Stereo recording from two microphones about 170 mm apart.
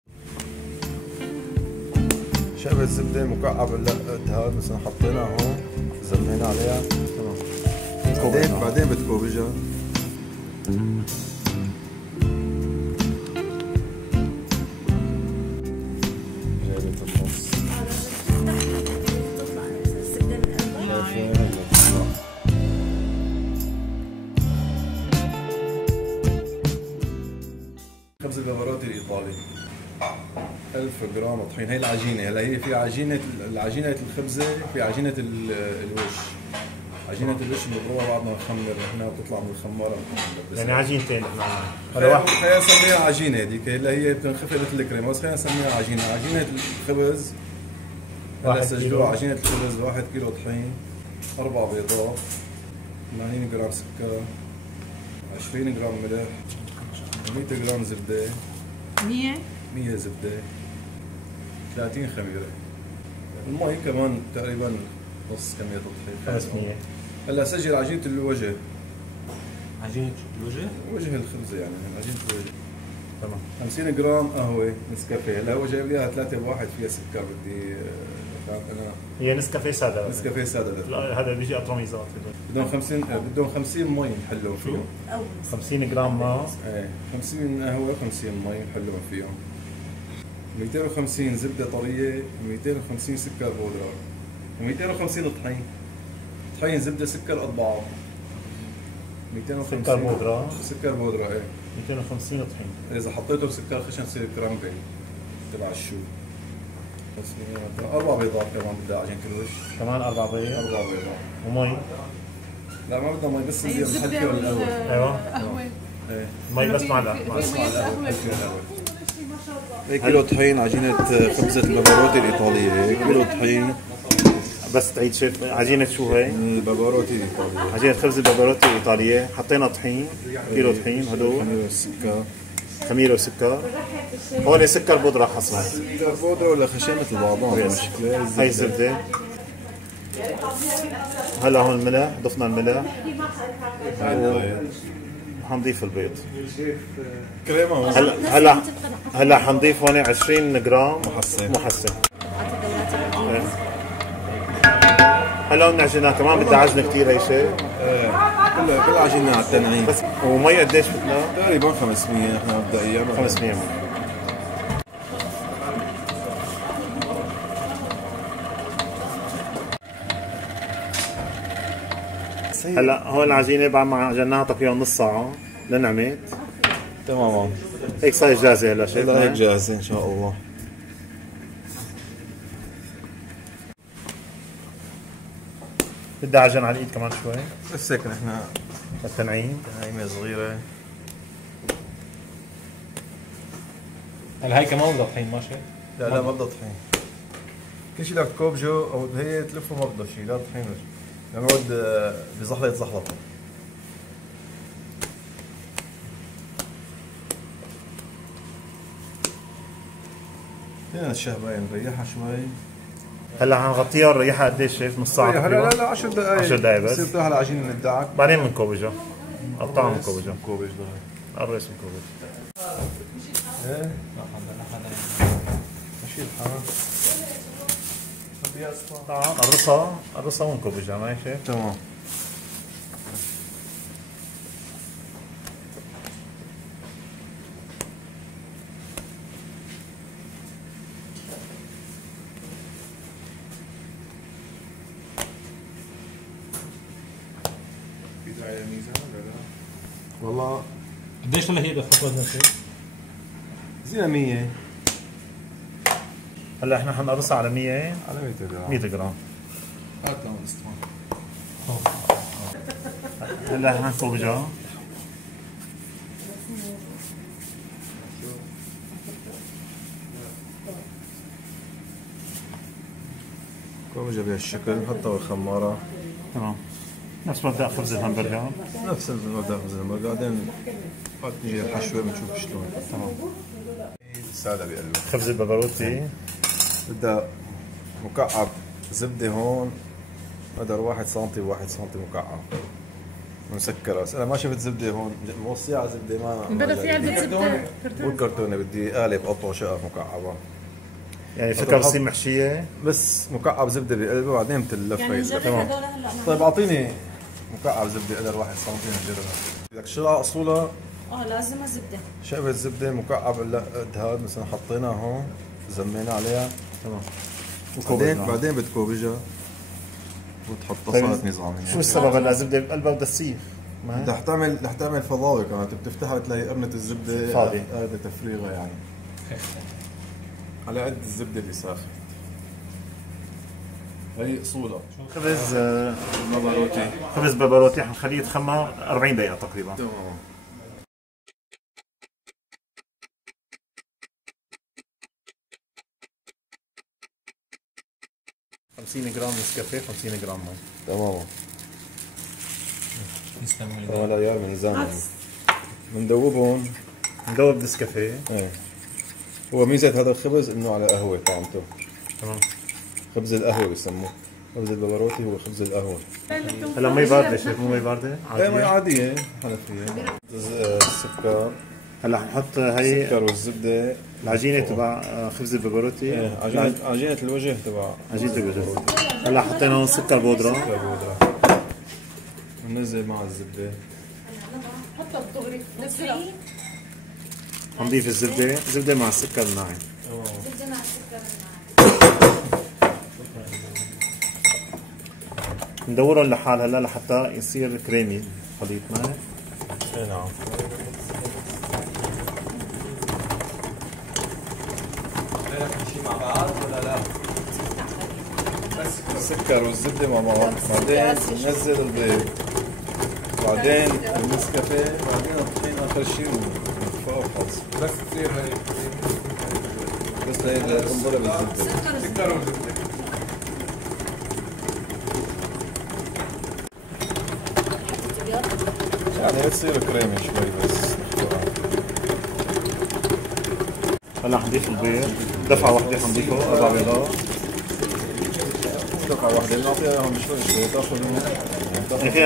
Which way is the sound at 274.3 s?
Centre (ahead or behind).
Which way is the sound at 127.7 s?
15° right (ahead or behind).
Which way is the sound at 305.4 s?
20° right (ahead or behind).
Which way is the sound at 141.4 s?
20° right (ahead or behind).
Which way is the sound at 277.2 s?
10° right (ahead or behind).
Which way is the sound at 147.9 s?
15° right (ahead or behind).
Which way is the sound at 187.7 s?
5° left (ahead or behind).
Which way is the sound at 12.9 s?
Centre (ahead or behind).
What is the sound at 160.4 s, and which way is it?
A man's voice, 15° right (ahead or behind).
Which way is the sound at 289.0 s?
20° right (ahead or behind).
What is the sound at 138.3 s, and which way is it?
Speech, 20° right (ahead or behind).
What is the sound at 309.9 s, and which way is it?
A man's voice, 5° right (ahead or behind).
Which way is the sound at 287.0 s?
15° right (ahead or behind).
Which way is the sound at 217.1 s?
5° left (ahead or behind).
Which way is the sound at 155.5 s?
15° right (ahead or behind).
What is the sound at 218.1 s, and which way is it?
A man's voice, 15° right (ahead or behind).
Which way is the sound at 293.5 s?
5° right (ahead or behind).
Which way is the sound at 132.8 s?
20° right (ahead or behind).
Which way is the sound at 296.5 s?
90° right.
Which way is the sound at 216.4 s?
10° right (ahead or behind).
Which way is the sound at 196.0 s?
5° left (ahead or behind).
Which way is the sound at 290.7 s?
10° right (ahead or behind).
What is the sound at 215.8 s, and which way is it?
A man's voice, 5° left (ahead or behind).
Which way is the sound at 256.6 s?
15° right (ahead or behind).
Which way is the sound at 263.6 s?
10° right (ahead or behind).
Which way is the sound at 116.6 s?
25° left (ahead or behind).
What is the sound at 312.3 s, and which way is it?
A man's voice, centre (ahead or behind).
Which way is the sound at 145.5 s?
15° right (ahead or behind).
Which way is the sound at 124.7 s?
15° right (ahead or behind).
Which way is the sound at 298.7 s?
Centre (ahead or behind).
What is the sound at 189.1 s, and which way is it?
Speech, 15° right (ahead or behind).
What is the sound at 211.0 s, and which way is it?
A man's voice, centre (ahead or behind).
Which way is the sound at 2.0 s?
Centre (ahead or behind).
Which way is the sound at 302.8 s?
10° right (ahead or behind).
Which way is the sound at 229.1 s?
10° right (ahead or behind).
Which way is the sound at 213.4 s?
20° right (ahead or behind).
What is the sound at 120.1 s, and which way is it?
Speech, 65° right (ahead or behind).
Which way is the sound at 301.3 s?
20° right (ahead or behind).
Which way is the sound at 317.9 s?
5° right (ahead or behind).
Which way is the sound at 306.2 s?
5° left (ahead or behind).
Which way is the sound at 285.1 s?
15° right (ahead or behind).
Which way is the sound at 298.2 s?
10° right (ahead or behind).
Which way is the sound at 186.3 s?
15° right (ahead or behind).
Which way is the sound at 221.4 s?
10° right (ahead or behind).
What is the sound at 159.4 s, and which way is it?
Speech, 60° right (ahead or behind).